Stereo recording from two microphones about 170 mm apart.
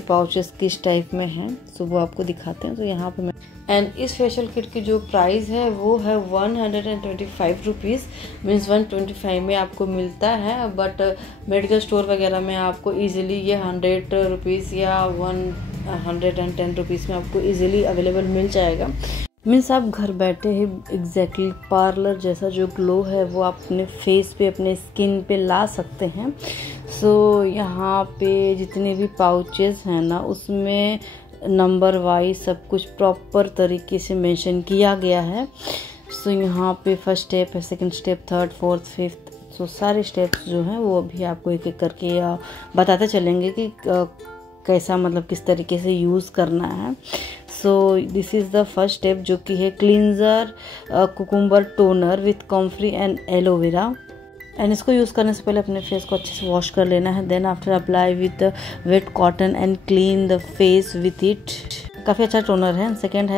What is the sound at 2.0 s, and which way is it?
Speech, 15° left (ahead or behind).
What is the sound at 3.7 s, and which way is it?
A woman's voice, 35° left (ahead or behind).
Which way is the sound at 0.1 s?
15° left (ahead or behind).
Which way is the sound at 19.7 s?
10° left (ahead or behind).